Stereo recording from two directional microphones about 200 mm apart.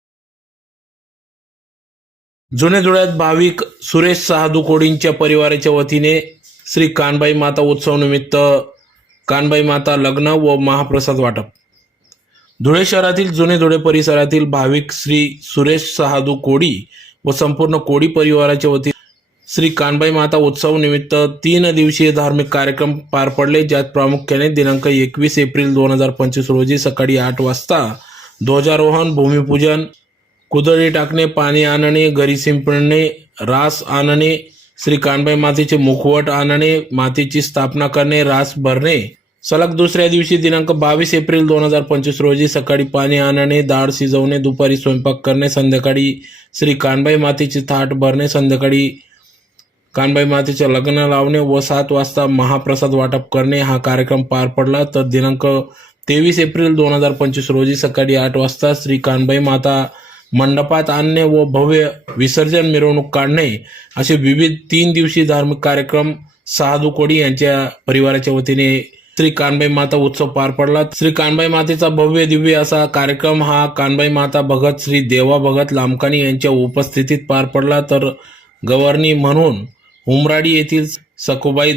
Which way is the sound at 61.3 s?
5° right (ahead or behind).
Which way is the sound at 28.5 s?
Centre (ahead or behind).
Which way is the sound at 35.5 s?
Centre (ahead or behind).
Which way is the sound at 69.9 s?
5° right (ahead or behind).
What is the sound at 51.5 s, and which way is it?
Speech, 5° right (ahead or behind).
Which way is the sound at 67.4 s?
5° right (ahead or behind).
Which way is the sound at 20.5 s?
Centre (ahead or behind).